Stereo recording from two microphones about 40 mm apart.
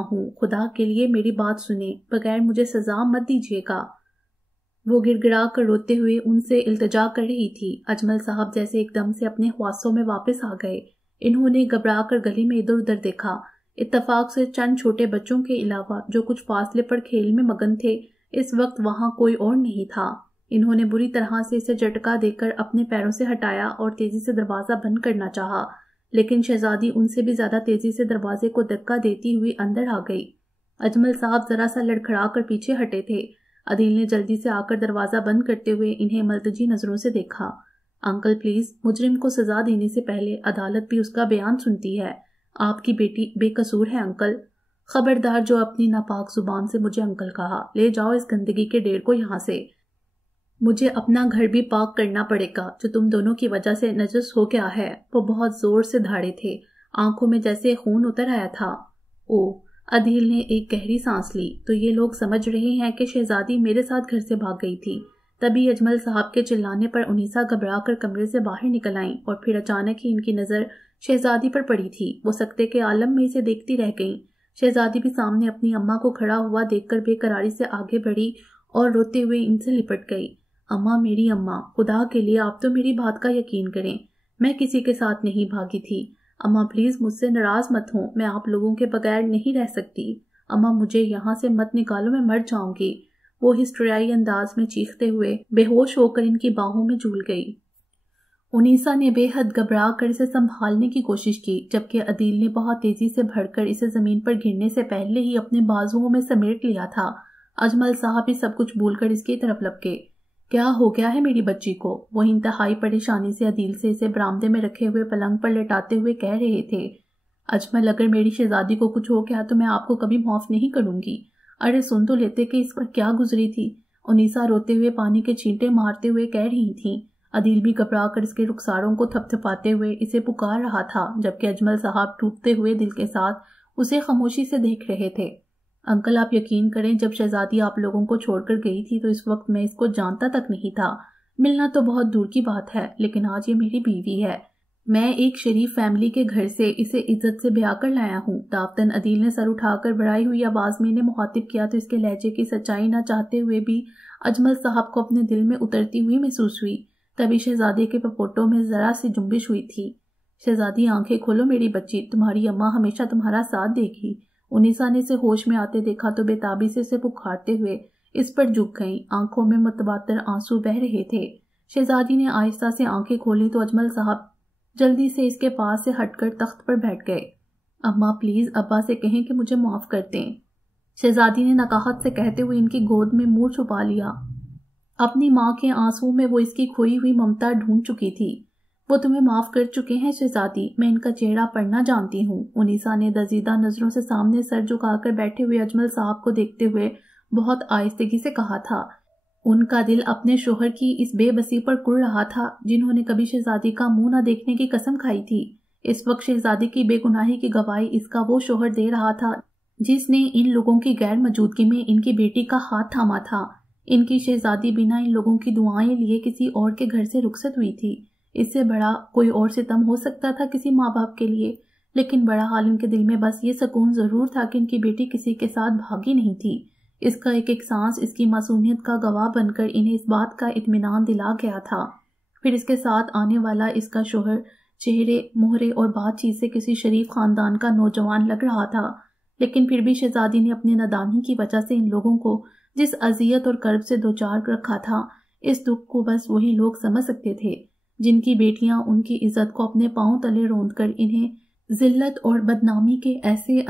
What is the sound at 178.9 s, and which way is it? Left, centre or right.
Speech, centre.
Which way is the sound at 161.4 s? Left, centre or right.
Right.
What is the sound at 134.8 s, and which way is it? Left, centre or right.
A woman's voice, centre.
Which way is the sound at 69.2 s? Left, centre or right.
Centre.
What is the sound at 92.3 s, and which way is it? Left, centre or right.
A woman's voice, centre.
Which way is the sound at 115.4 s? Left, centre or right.
Centre.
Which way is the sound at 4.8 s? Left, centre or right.
Centre.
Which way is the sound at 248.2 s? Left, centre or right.
Right.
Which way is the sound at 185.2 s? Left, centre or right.
Right.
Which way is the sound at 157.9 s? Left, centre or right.
Centre.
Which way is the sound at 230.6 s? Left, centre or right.
Right.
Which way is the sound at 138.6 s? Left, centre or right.
Right.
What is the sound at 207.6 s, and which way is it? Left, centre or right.
A woman's voice, right.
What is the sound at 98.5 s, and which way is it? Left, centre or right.
A woman's voice, right.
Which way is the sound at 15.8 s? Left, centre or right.
Centre.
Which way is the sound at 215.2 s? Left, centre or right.
Right.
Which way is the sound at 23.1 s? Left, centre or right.
Centre.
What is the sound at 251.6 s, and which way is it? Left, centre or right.
A woman's voice, right.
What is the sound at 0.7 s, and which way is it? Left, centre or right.
A woman's voice, centre.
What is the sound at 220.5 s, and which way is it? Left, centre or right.
A woman's voice, right.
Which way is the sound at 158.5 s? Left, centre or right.
Right.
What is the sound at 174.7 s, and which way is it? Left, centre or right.
Speech, right.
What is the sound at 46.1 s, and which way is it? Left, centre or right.
Speech, centre.